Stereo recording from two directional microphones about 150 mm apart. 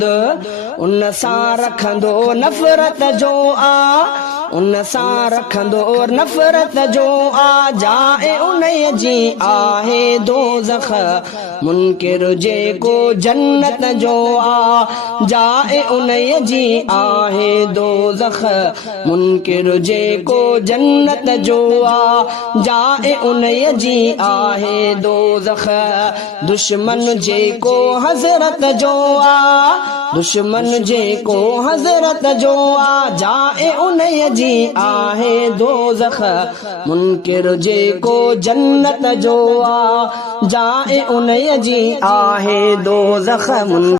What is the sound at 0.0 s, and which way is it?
Speech, 55° left (ahead or behind).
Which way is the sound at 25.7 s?
50° left (ahead or behind).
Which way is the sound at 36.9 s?
25° left (ahead or behind).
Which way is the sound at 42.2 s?
15° left (ahead or behind).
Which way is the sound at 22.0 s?
45° left (ahead or behind).